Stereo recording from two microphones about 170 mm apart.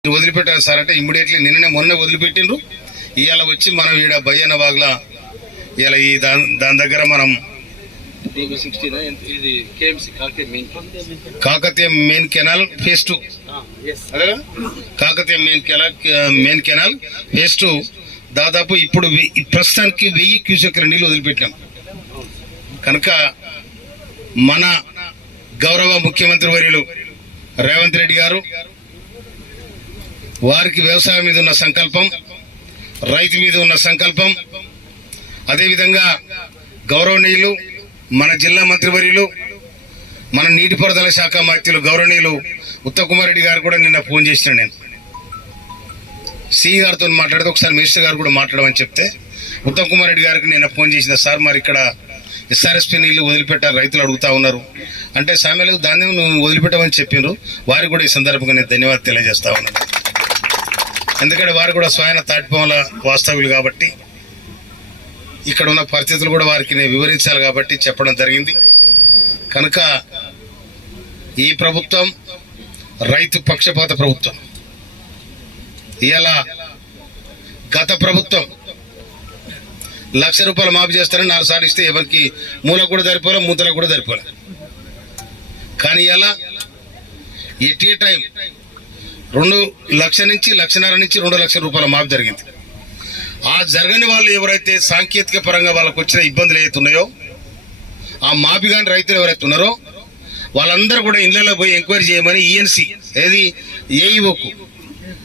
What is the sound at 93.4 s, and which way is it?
A man's voice, 40° right (ahead or behind).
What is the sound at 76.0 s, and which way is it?
A man's voice, 45° right (ahead or behind).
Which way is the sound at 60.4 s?
40° right (ahead or behind).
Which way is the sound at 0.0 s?
50° right (ahead or behind).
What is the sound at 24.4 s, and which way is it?
A man's voice, 45° right (ahead or behind).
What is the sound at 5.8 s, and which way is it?
Speech, 45° right (ahead or behind).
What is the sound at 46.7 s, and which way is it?
Speech, 55° right (ahead or behind).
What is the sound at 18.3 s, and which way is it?
Speech, 45° right (ahead or behind).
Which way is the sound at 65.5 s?
45° right (ahead or behind).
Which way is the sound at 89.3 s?
45° right (ahead or behind).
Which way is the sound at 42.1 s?
45° right (ahead or behind).